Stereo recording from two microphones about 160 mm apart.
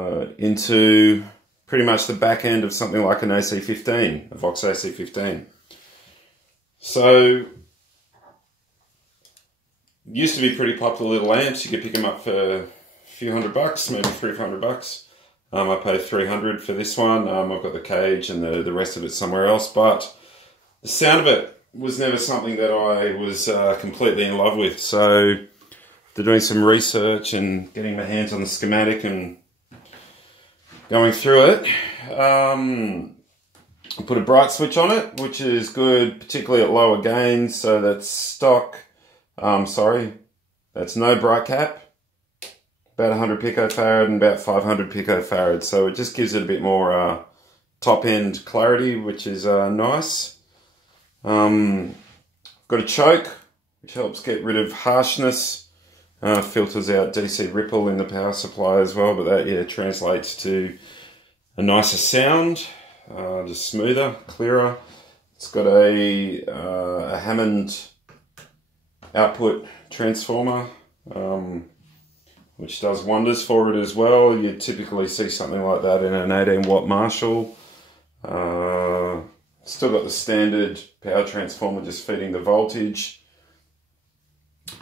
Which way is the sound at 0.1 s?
20° left (ahead or behind).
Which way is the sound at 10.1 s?
45° left (ahead or behind).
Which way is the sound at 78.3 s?
25° left (ahead or behind).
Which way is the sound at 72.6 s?
45° left (ahead or behind).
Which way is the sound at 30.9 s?
30° left (ahead or behind).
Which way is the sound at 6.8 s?
45° left (ahead or behind).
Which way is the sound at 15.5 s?
35° left (ahead or behind).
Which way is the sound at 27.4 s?
60° left (ahead or behind).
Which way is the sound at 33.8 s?
30° left (ahead or behind).